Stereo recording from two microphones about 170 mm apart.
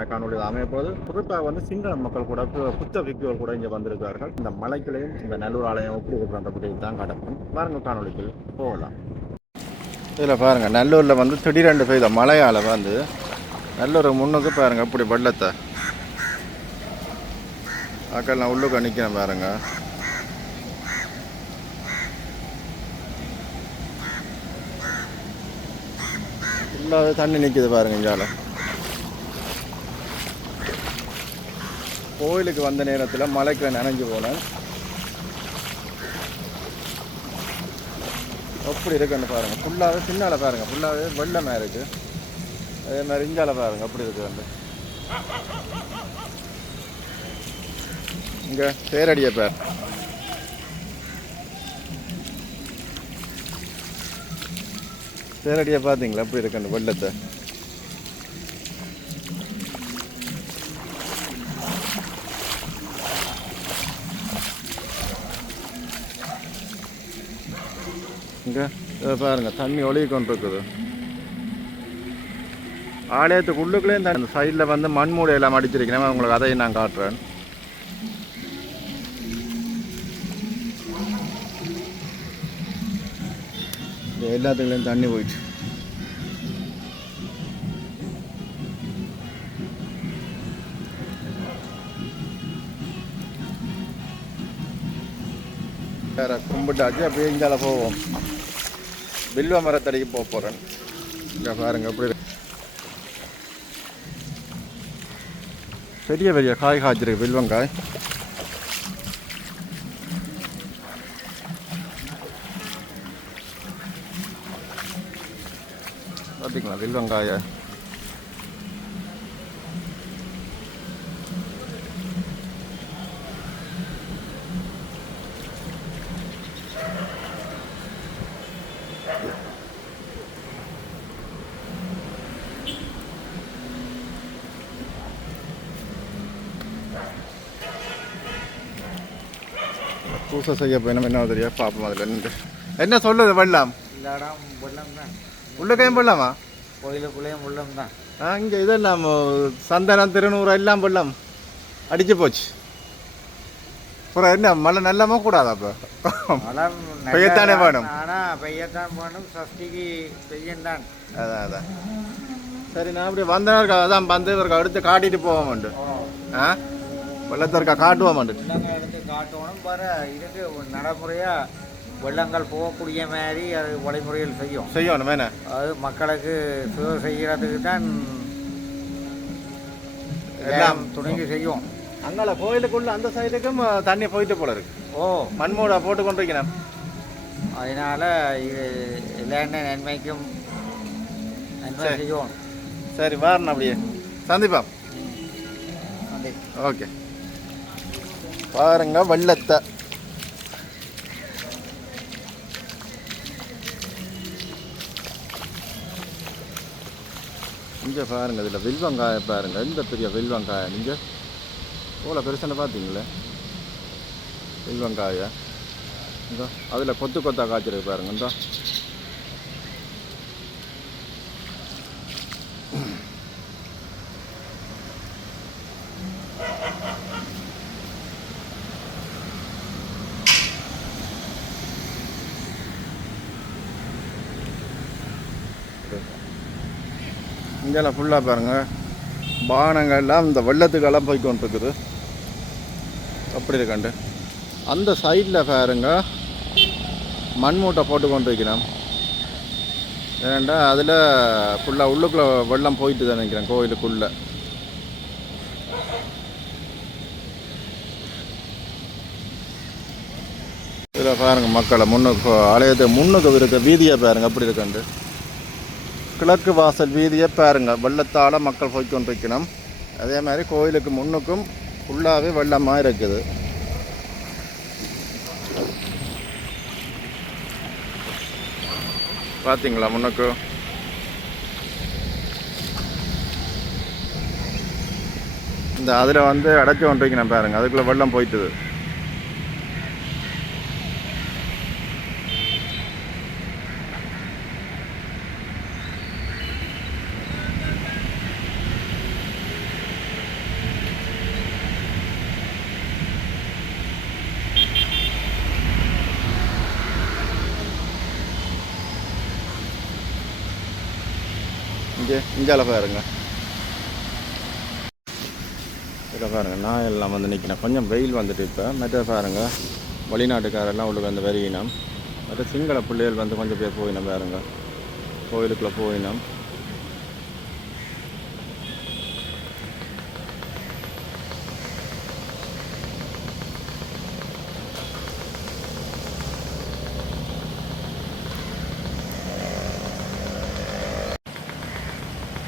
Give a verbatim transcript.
காணொலி அமைய போது குறிப்பாக வந்து சிங்கள மக்கள் கூட புத்த பிக்குகள் கூட இங்கே வந்திருக்கிறார்கள். இந்த மலைகளையும் இந்த நல்லூர் ஆலயம் எப்படி இருக்கிற தான் காட்டணும். பாருங்க, காணொலிக்கு போகலாம். இதில் பாருங்கள், நல்லூரில் வந்து திடீரெண்டு பெய்த மழையால் வந்து நல்லூர் முன்னுக்கு பாருங்கள் இப்படி வெள்ளத்தை ஆக்கள் நான் உள்ளுக்கு நிற்கிறேன் பாருங்கள். ஃபுல்லாகவே தண்ணி நிற்கிது பாருங்க. இங்கால கோயிலுக்கு வந்த நேரத்தில் மலைக்கு நனைஞ்சு போனேன். எப்படி இருக்குன்னு பாருங்கள். ஃபுல்லாகவே சின்னால பாருங்கள், ஃபுல்லாகவே வெள்ளமாக இருக்குது. அதே மாதிரி இங்கால பாருங்கள் எப்படி இருக்குது. வந்து இங்கே தேரடிய பேர் தேரடியை பார்த்தீங்களா எப்படி இருக்கு அந்த வெள்ளத்தை. இங்கே இதை பாருங்கள், தண்ணி ஒழுகி கொண்டு இருக்குது. ஆலயத்துக்கு உள்ளுக்குள்ளே இந்த அந்த சைடில் வந்து மண்மூடை எல்லாம் அடிச்சிருக்கேன். உங்களுக்கு அதையும் நான் காட்டுறேன். எல்லாத்துக்குள்ளேயும் தண்ணி போயிட்டு வேற கும்பிட்டாச்சு. அப்படியே இங்கால போவோம். வில்வ மரத்தடிக்கு போக போகிறேன். இங்கே பாருங்க எப்படி பெரிய பெரிய காய் காய்ச்சிருக்கு. வில்வங்காய் பார்த்தீங்களா, வில்வங்காய பூசை செய்ய போயிடும். என்ன தெரியா பார்ப்போம். அதில் நின்று என்ன சொல்லுது வெள்ளம் வெள்ளம் தான். உள்ளக்கையும் வெள்ளமா? கோயிலுக்குள்ளேயும் வெள்ளம் தான். ஆ, இங்கே இதெல்லாம் சந்தனம் திருநூறு எல்லாம் வெள்ளம் அடிச்சு போச்சு. அப்புறம் என்ன மழை நல்லமா கூடாதா? அப்போ மழை பெய்யத்தானே வேணும். ஆனால் பெய்யத்தான் வேணும். சஷ்டிக்கு பெய்யும் தான். அதான் அதான் சரி. நான் அப்படி வந்தவருக்கு அதான் வந்து இவருக்கு அடுத்து காட்டிட்டு போவோம். உண்டு ஆ வெள்ளத்திற்கா காட்டுவோம். எடுத்து காட்டுவோம். பாரு, இதுக்கு நடைமுறையாக வெள்ளங்கள் போகக்கூடிய மாதிரி அது வழிமுறைகள் செய்யும் செய்யணும். என்ன அது மக்களுக்கு சேவை செய்கிறதுக்கு தான் எல்லாம் துணிஞ்சு செய்யும். அங்கே கோயிலுக்குள்ள அந்த சைடுக்கும் தண்ணி போயிட்டு போல இருக்கு. ஓ, மண்மூடை போட்டு கொண்டிருக்கிறேன். அதனால் இது எல்லாருடைய நன்மைக்கும் நன்மை செய்வோம். சரி வரணும், அப்படியே சந்திப்பா. ஓகே பாருங்க வெள்ளத்தை இங்கே பாருங்கள். இதில் வெல்வங்காயை பாருங்கள், எந்த பெரிய வெல்வங்காயை நீங்கள் எவ்வளோ பெருசான பார்த்தீங்களே வெல்வங்காயை. இந்த அதில் கொத்து கொத்தா காய்ச்சிருக்கு பாருங்க. இந்த இங்கெல்லாம் ஃபுல்லாக பாருங்கள் பானங்கள்லாம் இந்த வெள்ளத்துக்கெல்லாம் போய் கொண்டு இருக்குது. அப்படி இருக்காண்டு அந்த சைடில் பாருங்க மண் மூட்டை போட்டு கொண்டு வைக்கிறேன். ஏன்னா அதில் ஃபுல்லாக உள்ளுக்குள்ளே வெள்ளம் போயிட்டு தான் நினைக்கிறேன் கோயிலுக்குள்ளே. இதில் பாருங்கள் மக்களை முன்னுக்கு ஆலயத்தை முன்னுக்கு இருக்க வீதியை பாருங்கள் அப்படி இருக்காண்டு. கிழக்கு வாசல் வீதியை பாருங்க வெள்ளத்தால் மக்கள் போய் கொண்டு வைக்கணும். அதே மாதிரி கோயிலுக்கு முன்னுக்கும் ஃபுல்லாகவே வெள்ளமாக இருக்குது. பார்த்தீங்களா முன்னுக்கு இந்த அதில் வந்து அடைச்சி கொண்டு வைக்கணும் பாருங்க, அதுக்குள்ளே வெள்ளம் போயிட்டுது. இங்கால பாருங்க, இதில் பாருங்க நான் எல்லாம் வந்து நிற்கிறேன். கொஞ்சம் வெயில் வந்துட்டு இப்போ மற்ற பாருங்க வெளிநாட்டுக்காரெல்லாம் உங்களுக்கு வந்து வரியினம். மற்ற சிங்கள பிள்ளைகள் வந்து கொஞ்சம் பேர் போயினோம் பாருங்க கோயிலுக்குள்ளே போயினோம்.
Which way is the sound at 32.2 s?
Centre (ahead or behind).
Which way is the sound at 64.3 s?
5° right (ahead or behind).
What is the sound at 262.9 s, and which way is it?
Speech, 40° left (ahead or behind).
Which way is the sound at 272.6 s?
25° left (ahead or behind).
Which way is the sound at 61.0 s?
Centre (ahead or behind).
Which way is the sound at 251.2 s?
10° left (ahead or behind).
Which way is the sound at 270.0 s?
25° left (ahead or behind).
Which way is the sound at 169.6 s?
20° left (ahead or behind).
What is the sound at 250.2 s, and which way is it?
Speech, 5° left (ahead or behind).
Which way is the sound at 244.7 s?
35° left (ahead or behind).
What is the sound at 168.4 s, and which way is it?
A man's voice, 45° left (ahead or behind).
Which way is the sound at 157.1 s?
15° left (ahead or behind).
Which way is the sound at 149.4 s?
10° left (ahead or behind).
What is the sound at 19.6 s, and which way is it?
Duck, 20° left (ahead or behind).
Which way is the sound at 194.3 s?
15° left (ahead or behind).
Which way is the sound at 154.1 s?
25° left (ahead or behind).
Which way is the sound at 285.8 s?
5° right (ahead or behind).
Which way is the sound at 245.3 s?
5° left (ahead or behind).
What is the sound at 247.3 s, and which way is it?
Speech, 10° left (ahead or behind).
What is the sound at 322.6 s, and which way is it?
Speech, centre (ahead or behind).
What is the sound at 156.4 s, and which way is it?
Speech, 5° right (ahead or behind).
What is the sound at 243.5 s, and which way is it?
Speech, centre (ahead or behind).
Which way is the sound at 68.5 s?
5° left (ahead or behind).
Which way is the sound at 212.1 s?
15° left (ahead or behind).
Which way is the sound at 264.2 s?
10° left (ahead or behind).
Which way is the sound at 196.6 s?
5° left (ahead or behind).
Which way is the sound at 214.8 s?
Centre (ahead or behind).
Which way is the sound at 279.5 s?
10° left (ahead or behind).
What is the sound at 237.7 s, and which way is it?
Speech, 10° left (ahead or behind).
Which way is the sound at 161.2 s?
20° left (ahead or behind).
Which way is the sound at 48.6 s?
5° left (ahead or behind).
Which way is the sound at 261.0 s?
5° left (ahead or behind).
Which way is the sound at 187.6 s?
5° left (ahead or behind).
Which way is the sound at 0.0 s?
5° right (ahead or behind).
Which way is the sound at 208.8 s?
15° left (ahead or behind).